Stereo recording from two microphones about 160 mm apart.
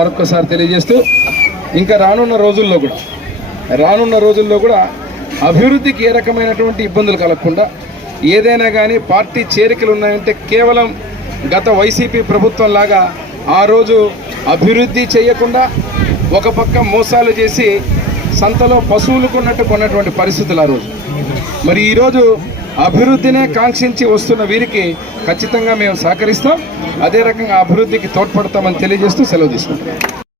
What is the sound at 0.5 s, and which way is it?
Speech, 30° right (ahead or behind).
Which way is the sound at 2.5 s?
90° right.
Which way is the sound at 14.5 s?
90° right.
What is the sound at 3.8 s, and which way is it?
A man's voice, 90° right.